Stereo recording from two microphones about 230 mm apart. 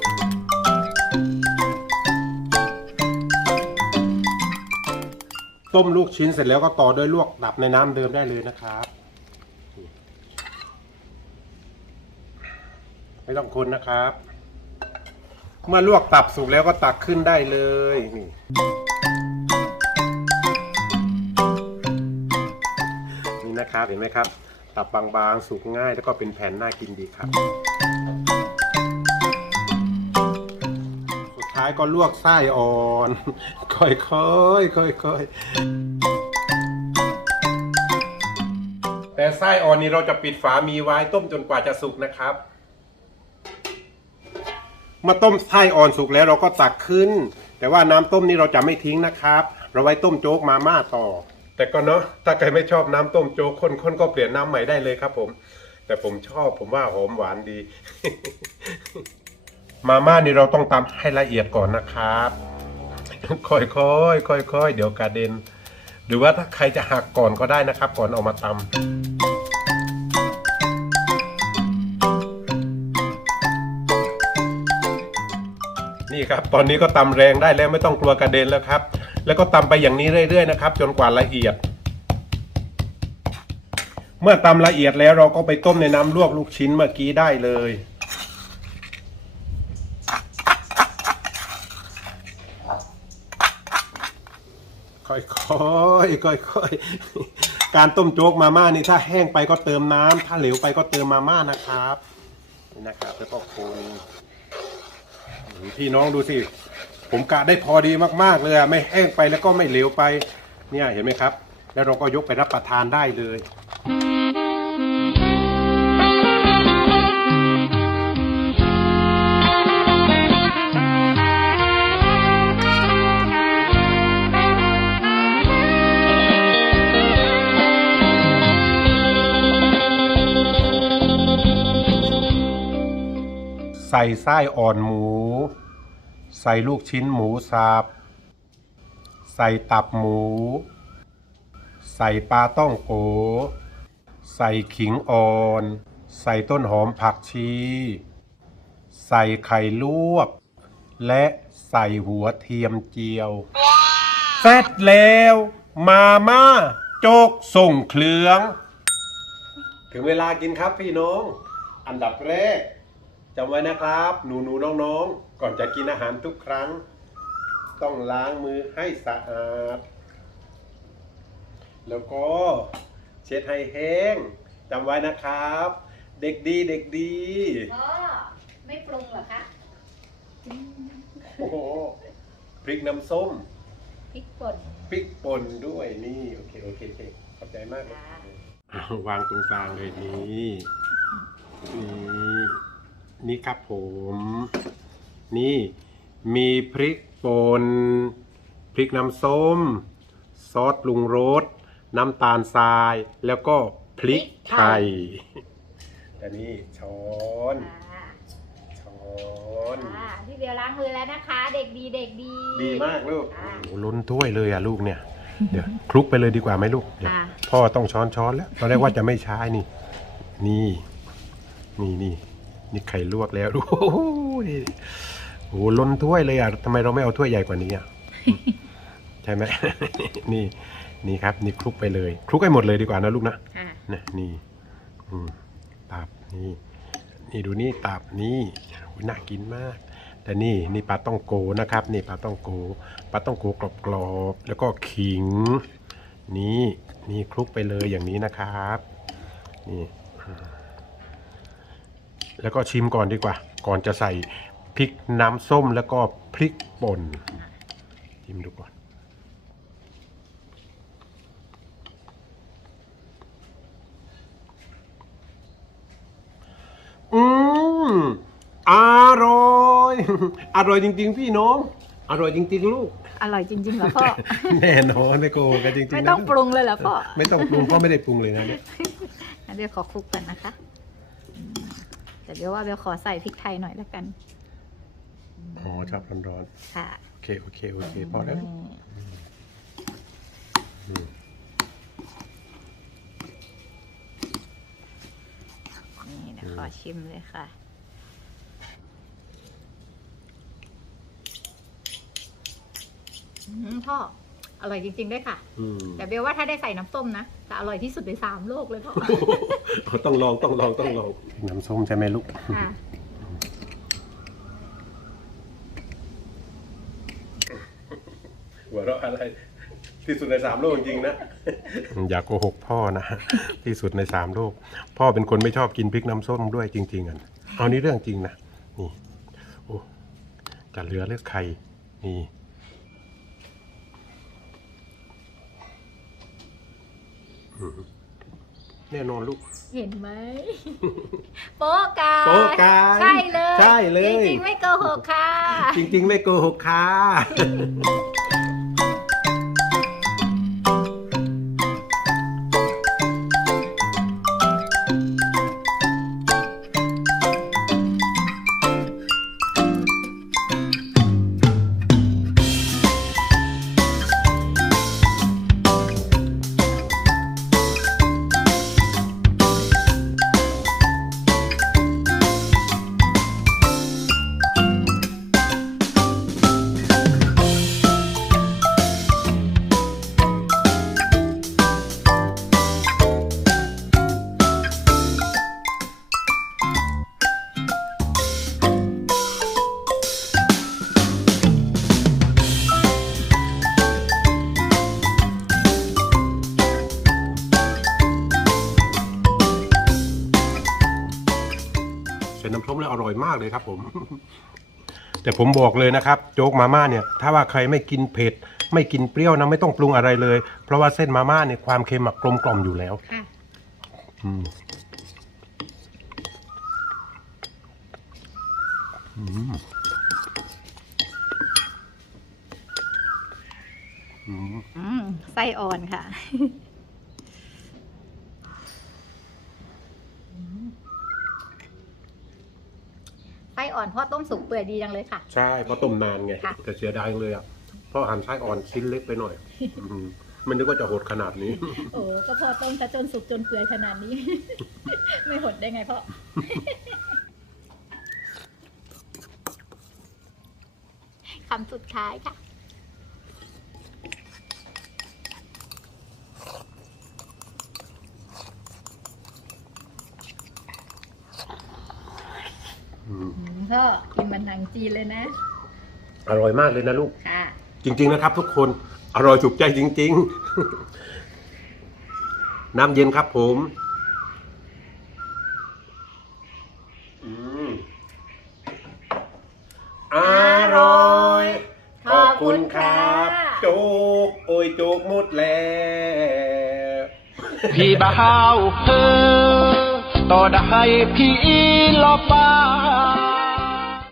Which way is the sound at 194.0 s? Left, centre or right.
Centre.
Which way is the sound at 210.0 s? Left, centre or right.
Centre.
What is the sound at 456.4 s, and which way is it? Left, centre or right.
Biting, centre.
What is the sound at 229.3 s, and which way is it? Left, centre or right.
Speech, centre.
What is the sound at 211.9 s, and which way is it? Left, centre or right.
Speech, centre.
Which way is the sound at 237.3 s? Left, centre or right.
Centre.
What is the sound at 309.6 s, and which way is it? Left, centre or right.
A man's voice, left.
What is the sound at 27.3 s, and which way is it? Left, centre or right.
Music, centre.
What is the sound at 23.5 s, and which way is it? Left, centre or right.
Speech, centre.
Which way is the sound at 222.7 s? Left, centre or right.
Centre.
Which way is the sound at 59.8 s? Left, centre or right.
Centre.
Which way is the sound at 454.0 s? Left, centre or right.
Centre.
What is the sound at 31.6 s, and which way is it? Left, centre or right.
Speech, centre.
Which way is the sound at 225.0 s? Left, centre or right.
Centre.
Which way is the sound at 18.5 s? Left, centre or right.
Centre.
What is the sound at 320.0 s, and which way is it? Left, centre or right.
Speech, centre.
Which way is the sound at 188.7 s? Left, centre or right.
Centre.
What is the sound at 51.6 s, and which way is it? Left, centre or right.
Speech, centre.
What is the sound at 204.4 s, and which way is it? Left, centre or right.
A woman's voice, right.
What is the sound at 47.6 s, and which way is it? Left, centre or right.
Speech, centre.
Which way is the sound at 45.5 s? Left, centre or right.
Centre.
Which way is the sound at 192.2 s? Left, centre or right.
Right.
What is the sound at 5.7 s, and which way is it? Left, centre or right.
Speech, centre.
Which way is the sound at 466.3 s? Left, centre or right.
Centre.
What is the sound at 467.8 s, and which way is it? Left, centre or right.
Speech, centre.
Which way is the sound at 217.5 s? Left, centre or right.
Centre.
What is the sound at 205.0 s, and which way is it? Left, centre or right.
Speech, centre.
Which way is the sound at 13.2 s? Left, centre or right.
Centre.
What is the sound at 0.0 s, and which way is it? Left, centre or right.
Music, centre.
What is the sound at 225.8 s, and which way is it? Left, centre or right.
Speech, centre.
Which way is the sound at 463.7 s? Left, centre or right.
Right.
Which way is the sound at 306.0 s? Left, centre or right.
Centre.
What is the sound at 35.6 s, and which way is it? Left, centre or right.
Music, centre.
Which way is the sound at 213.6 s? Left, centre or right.
Centre.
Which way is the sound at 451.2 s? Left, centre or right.
Centre.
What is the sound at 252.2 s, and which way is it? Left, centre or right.
Speech, centre.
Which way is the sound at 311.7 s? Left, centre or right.
Centre.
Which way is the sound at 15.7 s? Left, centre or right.
Centre.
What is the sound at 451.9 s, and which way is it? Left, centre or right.
Speech, centre.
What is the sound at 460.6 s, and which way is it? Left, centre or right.
Dishes, centre.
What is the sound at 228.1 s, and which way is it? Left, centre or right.
Speech, right.